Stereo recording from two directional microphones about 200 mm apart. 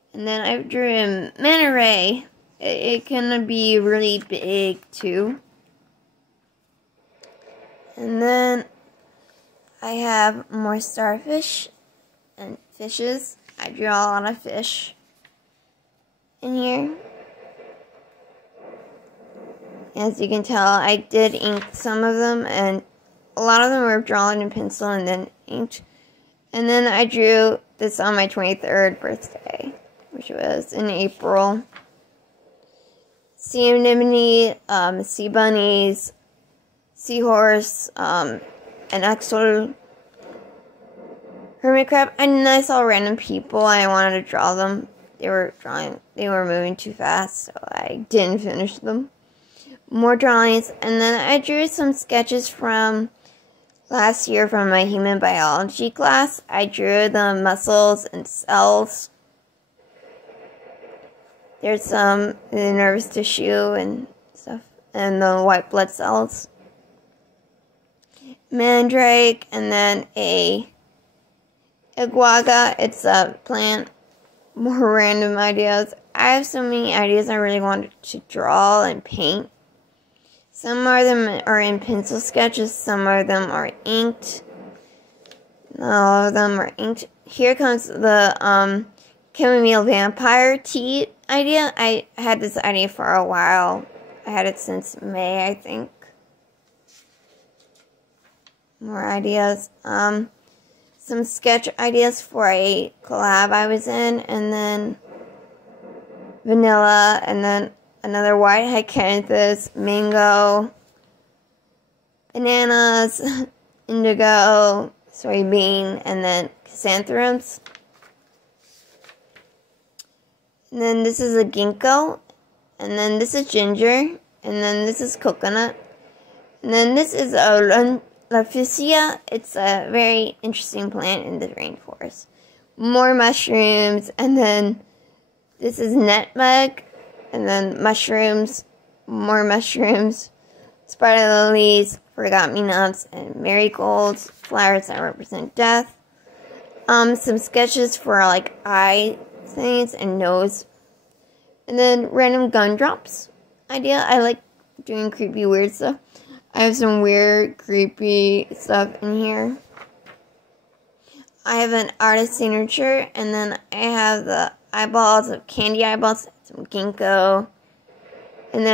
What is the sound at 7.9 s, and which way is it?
Speech, 10° left (ahead or behind).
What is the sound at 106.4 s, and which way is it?
Speech, 15° left (ahead or behind).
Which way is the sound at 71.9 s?
15° left (ahead or behind).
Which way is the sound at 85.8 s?
15° left (ahead or behind).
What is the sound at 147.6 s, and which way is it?
A woman's voice, 10° left (ahead or behind).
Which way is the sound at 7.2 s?
10° left (ahead or behind).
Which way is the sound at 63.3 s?
10° left (ahead or behind).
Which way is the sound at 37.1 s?
10° left (ahead or behind).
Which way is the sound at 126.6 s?
15° left (ahead or behind).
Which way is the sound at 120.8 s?
10° left (ahead or behind).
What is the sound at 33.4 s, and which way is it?
A woman's voice, 10° left (ahead or behind).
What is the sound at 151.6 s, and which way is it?
A woman's voice, 10° left (ahead or behind).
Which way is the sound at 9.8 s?
15° left (ahead or behind).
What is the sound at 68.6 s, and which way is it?
A woman's voice, 10° left (ahead or behind).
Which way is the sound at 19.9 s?
15° left (ahead or behind).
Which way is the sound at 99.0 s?
15° left (ahead or behind).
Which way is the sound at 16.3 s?
10° left (ahead or behind).